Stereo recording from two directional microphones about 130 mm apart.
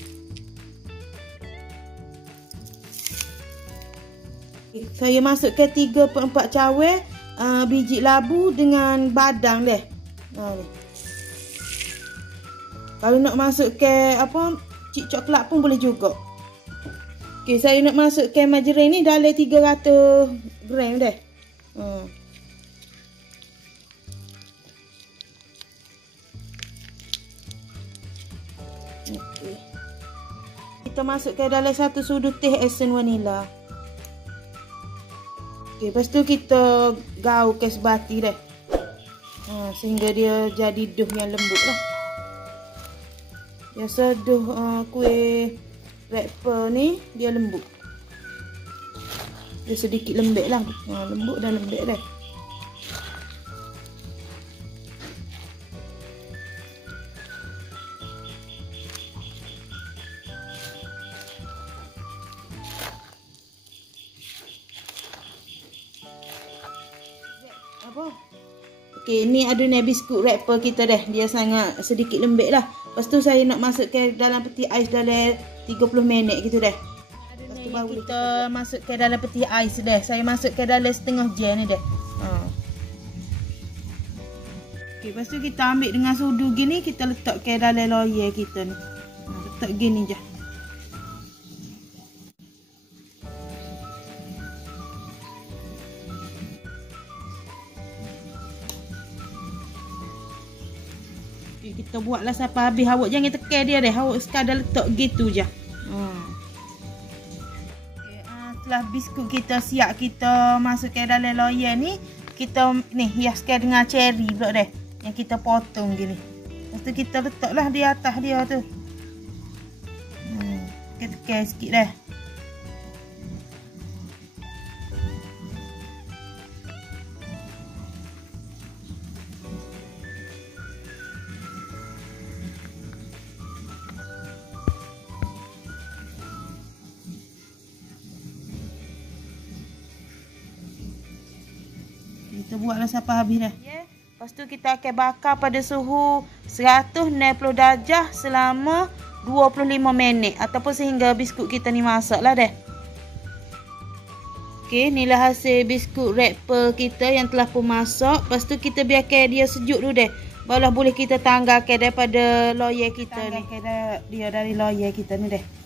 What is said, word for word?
Saya masukkan tiga per empat cawan uh, biji labu dengan badang deh. Ha ni. Kalau nak masukkan apa cik coklat pun boleh juga. Okey, saya nak masukkan margarin ni dalam tiga ratus gram deh. Ha. Okey. Kita masukkan dalam satu sudu teh esen vanila. Okay, lepas tu kita gaulkan sebati dah. Ha, sehingga dia jadi dough yang lembut lah. Biasa dough uh, kuih wrapper ni dia lembut. Dia sedikit lembut lah. Ha, lembut dan lembut dah. Apa? Okey, ni adunan biskut wrapper kita dah. Dia sangat sedikit lembut lah. Lepas tu saya nak masukkan dalam peti ais dalam tiga puluh minit gitu dah. Lepas tu baru kita masukkan dalam peti ais dah. Saya masukkan dalam setengah jam ni dah. Ha. Okey, lepas tu kita ambil dengan sudu gini, kita letakkan dalam loyang kita ni. Ha, letak gini je. Kita buatlah sampai habis. Awak jangan tekan dia deh. Awak sekadar letak gitu je. Hmm. Okay, uh, setelah biskut kita siap, kita masukkan dalam loyang ni. Kita ni hiaskan dengan cherry pula deh. Yang kita potong gini. Lepas tu kita letaklah di atas dia tu. Hmm. Kita tekan sikit dah. Kita buatlah sampai habis dah. Yeah. Lepas tu kita akan bakar pada suhu seratus enam puluh darjah selama dua puluh lima minit. Ataupun sehingga biskut kita ni masak lah dah. Okey, inilah hasil biskut wrapper kita yang telah pun masak. Lepas tu kita biarkan dia sejuk dulu dah. Barulah boleh kita tanggalkan daripada loyang kita ni. Tanggalkan dia dari loyang kita ni dah.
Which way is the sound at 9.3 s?
50° right (ahead or behind).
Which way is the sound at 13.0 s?
45° right (ahead or behind).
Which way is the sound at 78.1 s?
35° left (ahead or behind).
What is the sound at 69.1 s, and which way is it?
A woman's voice, 35° right (ahead or behind).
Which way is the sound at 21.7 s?
45° right (ahead or behind).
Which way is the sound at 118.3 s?
10° right (ahead or behind).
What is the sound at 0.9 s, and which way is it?
Music, centre (ahead or behind).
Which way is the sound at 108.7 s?
Centre (ahead or behind).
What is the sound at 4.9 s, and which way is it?
Speech, 40° right (ahead or behind).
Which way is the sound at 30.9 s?
40° right (ahead or behind).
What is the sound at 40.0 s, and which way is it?
A woman's voice, 35° right (ahead or behind).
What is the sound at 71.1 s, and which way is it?
Speech, 35° right (ahead or behind).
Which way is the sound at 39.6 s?
35° right (ahead or behind).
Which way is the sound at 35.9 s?
30° right (ahead or behind).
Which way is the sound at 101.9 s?
5° left (ahead or behind).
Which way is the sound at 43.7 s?
35° right (ahead or behind).